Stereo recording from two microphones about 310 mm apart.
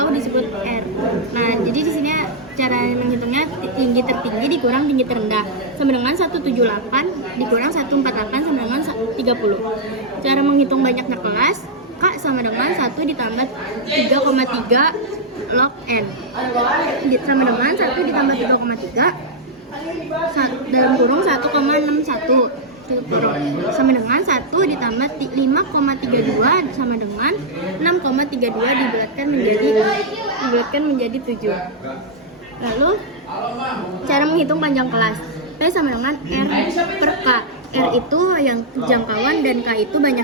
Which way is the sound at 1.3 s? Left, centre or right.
Right.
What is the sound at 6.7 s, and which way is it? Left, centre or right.
A woman's voice, right.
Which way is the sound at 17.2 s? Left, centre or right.
Right.